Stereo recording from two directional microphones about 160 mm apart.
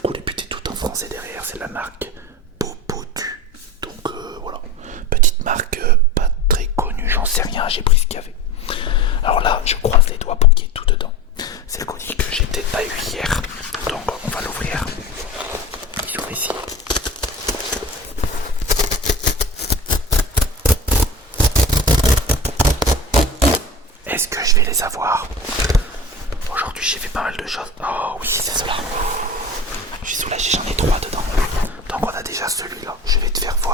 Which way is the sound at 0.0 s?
35° right (ahead or behind).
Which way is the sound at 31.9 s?
15° right (ahead or behind).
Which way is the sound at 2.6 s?
20° right (ahead or behind).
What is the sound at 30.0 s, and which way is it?
Speech, 50° right (ahead or behind).